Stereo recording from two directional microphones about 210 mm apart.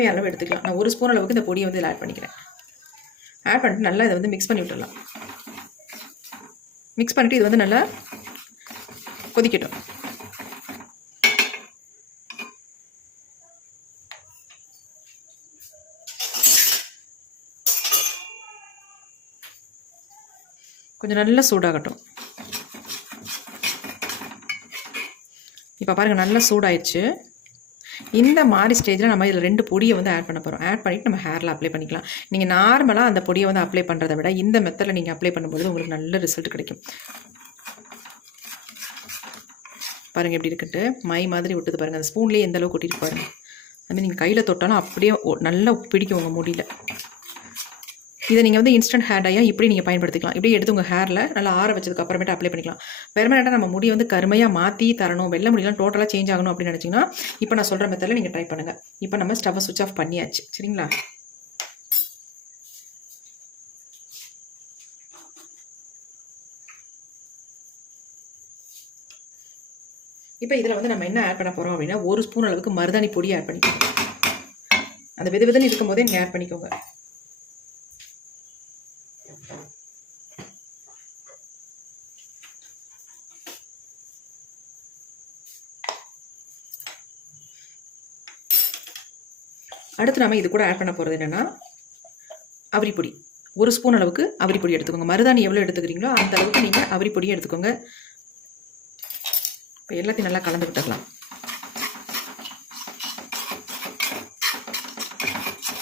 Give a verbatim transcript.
அளவு எடுத்துக்கலாம். நான் ஒரு ஸ்பூன் அளவுக்கு இந்த பொடியை வந்து இதில் ஆட் பண்ணிக்கிறேன். ஆட் பண்ணிட்டு நல்லா இதை வந்து மிக்ஸ் பண்ணி விட்டுடலாம். மிக்ஸ் பண்ணிவிட்டு இது வந்து நல்லா கொதிக்கட்டும். கொஞ்சம் நல்லா சூடாகட்டும். இப்போ பாருங்கள் நல்லா சூடாயிடுச்சு. இந்த மாதிரி ஸ்டேஜில் நம்ம இதில் ரெண்டு பொடியை வந்து ஆட் பண்ண போகிறோம். ஆட் பண்ணிவிட்டு நம்ம ஹேரில் அப்ளை பண்ணிக்கலாம். நீங்கள் நார்மலாக அந்த பொடியை வந்து அப்ளை பண்ணுறதை விட இந்த மெத்தடில் நீங்கள் அப்ளை பண்ணும்போது உங்களுக்கு நல்ல ரிசல்ட் கிடைக்கும். பாருங்கள் எப்படி இருக்குன்ட்டு மை மாதிரி விட்டுது பாருங்கள். அந்த ஸ்பூன்லேயே எந்த அளவுக்கு கொட்டிட்டு பாருங்கள். அதுமாதிரி நீங்கள் கையில் தொட்டாலும் அப்படியே நல்லா பிடிக்கும் உங்கள் முடியல. இதை நீங்கள் வந்து இன்ஸ்டன்ட் ஹேர் டையாக இப்படி நீங்கள் பயன்படுத்திக்கலாம். இப்படி எடுத்து உங்கள் ஹேரில் நல்லா ஆற வச்சதுக்கு அப்புறமேட்டு அப்ளை பண்ணிக்கலாம். பெர்மனெண்ட்டாக நம்ம முடியை வந்து கருமையாக மாற்றி தரணும், வெள்ளை முடியெல்லாம் டோட்டலாக சேஞ்ச் ஆகணும் அப்படின்னு நினச்சிங்கன்னா இப்போ நான் சொல்கிற மெத்தடில் நீங்கள் ட்ரை பண்ணுங்கள். இப்போ நம்ம ஸ்டவ்வை சுவிட்ச் ஆஃப் பண்ணியாச்சு. சரிங்களா? இப்போ இதில் வந்து நம்ம என்ன ஆட் பண்ண போகிறோம் அப்படின்னா ஒரு ஸ்பூன் அளவுக்கு மருதாணி பொடி ஆட் பண்ணிக்கோங்க. அந்த வெது வெதுன்னு இருக்கும் போதே நீங்கள் ஆட் பண்ணிக்கோங்க. அடுத்து நம்ம இது கூட ஆட் பண்ண போகிறது என்னென்னா அவரிப்பொடி. ஒரு ஸ்பூன் அளவுக்கு அவரிப்பொடி எடுத்துக்கோங்க. மருதாணி எவ்வளோ எடுத்துக்கிறீங்களோ அந்த அளவுக்கு நீங்கள் அவரிப்பொடியை எடுத்துக்கோங்க. இப்போ எல்லாத்தையும் நல்லா கலந்து விட்டுடலாம்.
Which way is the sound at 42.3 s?
50° left (ahead or behind).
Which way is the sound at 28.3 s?
55° left (ahead or behind).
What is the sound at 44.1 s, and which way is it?
Speech, 55° left (ahead or behind).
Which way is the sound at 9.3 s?
50° left (ahead or behind).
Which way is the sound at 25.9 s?
50° left (ahead or behind).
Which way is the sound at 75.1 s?
40° left (ahead or behind).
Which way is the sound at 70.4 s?
40° left (ahead or behind).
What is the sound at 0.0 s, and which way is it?
Speech, 45° left (ahead or behind).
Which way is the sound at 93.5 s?
45° left (ahead or behind).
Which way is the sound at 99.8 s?
50° left (ahead or behind).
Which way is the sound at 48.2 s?
50° left (ahead or behind).